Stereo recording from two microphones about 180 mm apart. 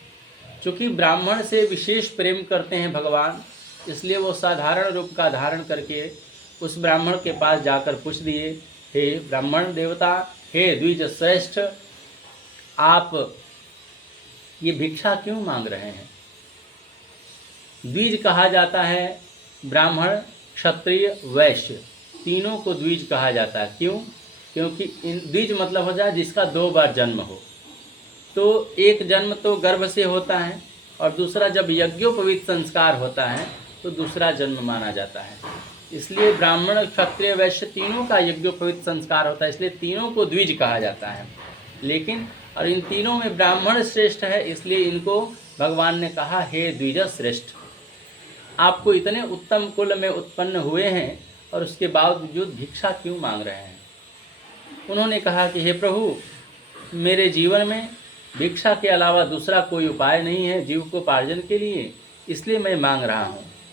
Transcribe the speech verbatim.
चूँकि ब्राह्मण से विशेष प्रेम करते हैं भगवान, इसलिए वो साधारण रूप का धारण करके उस ब्राह्मण के पास जाकर पूछ दिए, हे ब्राह्मण देवता, हे द्विज श्रेष्ठ, आप ये भिक्षा क्यों मांग रहे हैं? द्विज कहा जाता है ब्राह्मण, क्षत्रिय, वैश्य, तीनों को द्विज कहा जाता है। क्यों? क्योंकि इन द्विज मतलब हो जाए जिसका दो बार जन्म हो। तो एक जन्म तो गर्भ से होता है और दूसरा जब यज्ञोपवीत संस्कार होता है तो दूसरा जन्म माना जाता है। इसलिए ब्राह्मण, क्षत्रिय, वैश्य तीनों का यज्ञोपवीत संस्कार होता है, इसलिए तीनों को द्विज कहा जाता है। लेकिन और इन तीनों में ब्राह्मण श्रेष्ठ है, इसलिए इनको भगवान ने कहा, हे द्विज श्रेष्ठ, आपको इतने उत्तम कुल में उत्पन्न हुए हैं और उसके बावजूद भिक्षा क्यों मांग रहे हैं? उन्होंने कहा कि हे प्रभु, मेरे जीवन में भिक्षा के अलावा दूसरा कोई उपाय नहीं है जीविकोपार्जन के लिए, इसलिए मैं मांग रहा हूँ।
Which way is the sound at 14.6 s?
10° left (ahead or behind).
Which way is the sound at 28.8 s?
15° left (ahead or behind).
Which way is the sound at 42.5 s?
15° left (ahead or behind).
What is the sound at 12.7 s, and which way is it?
Speech, 15° left (ahead or behind).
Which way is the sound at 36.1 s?
20° left (ahead or behind).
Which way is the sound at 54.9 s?
15° left (ahead or behind).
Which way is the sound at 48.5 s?
15° left (ahead or behind).